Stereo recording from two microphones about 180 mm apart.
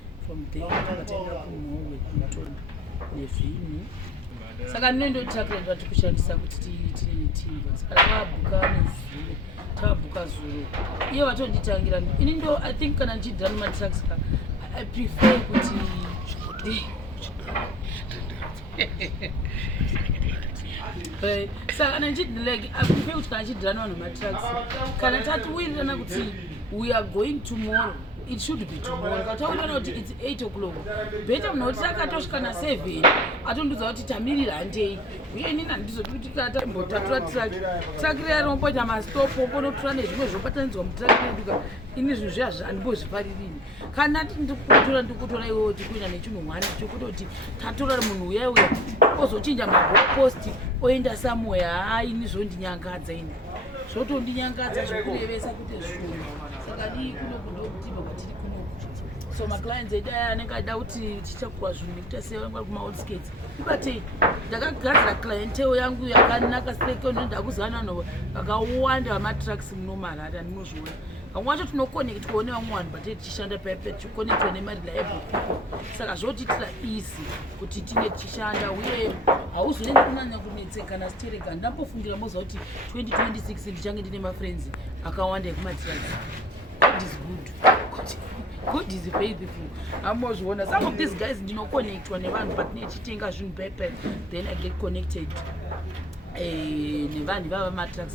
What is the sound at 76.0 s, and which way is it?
Speech, 5° left (ahead or behind).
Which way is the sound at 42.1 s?
Centre (ahead or behind).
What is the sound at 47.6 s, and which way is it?
A woman's voice, centre (ahead or behind).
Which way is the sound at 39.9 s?
Centre (ahead or behind).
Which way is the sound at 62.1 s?
Centre (ahead or behind).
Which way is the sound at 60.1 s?
10° left (ahead or behind).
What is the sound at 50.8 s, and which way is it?
A woman's voice, centre (ahead or behind).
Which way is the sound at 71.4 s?
5° left (ahead or behind).